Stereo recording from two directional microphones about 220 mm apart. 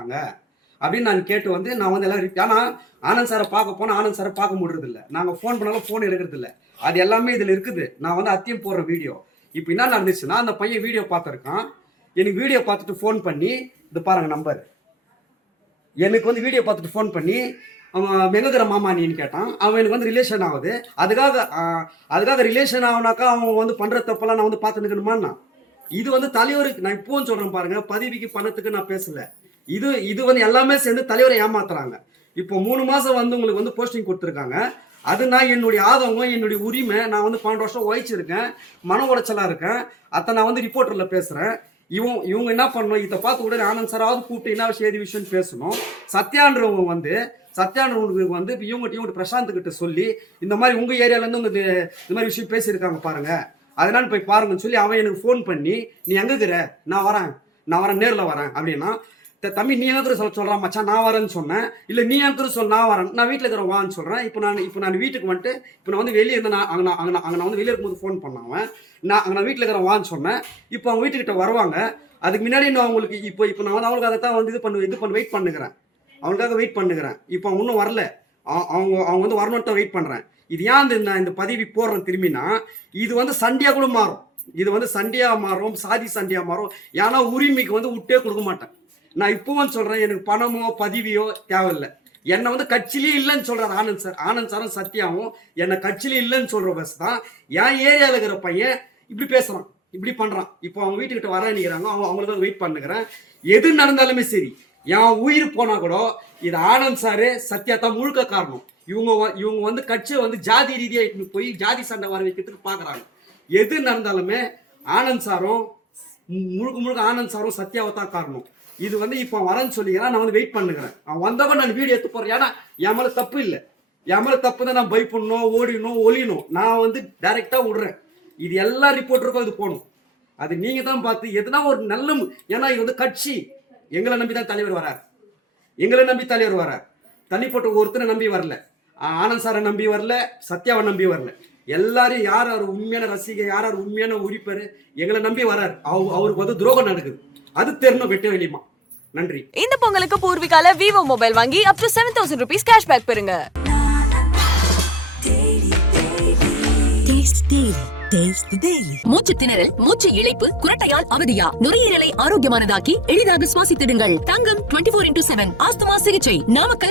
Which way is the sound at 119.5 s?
15° left (ahead or behind).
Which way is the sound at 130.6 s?
15° left (ahead or behind).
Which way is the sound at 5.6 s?
15° left (ahead or behind).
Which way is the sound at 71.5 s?
15° left (ahead or behind).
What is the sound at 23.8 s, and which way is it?
Speech, 15° left (ahead or behind).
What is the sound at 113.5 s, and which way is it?
Speech, 15° left (ahead or behind).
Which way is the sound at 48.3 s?
15° left (ahead or behind).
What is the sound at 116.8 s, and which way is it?
Speech, 15° left (ahead or behind).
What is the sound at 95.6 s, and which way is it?
Speech, 15° left (ahead or behind).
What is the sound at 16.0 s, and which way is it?
Speech, 15° left (ahead or behind).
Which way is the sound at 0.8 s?
15° left (ahead or behind).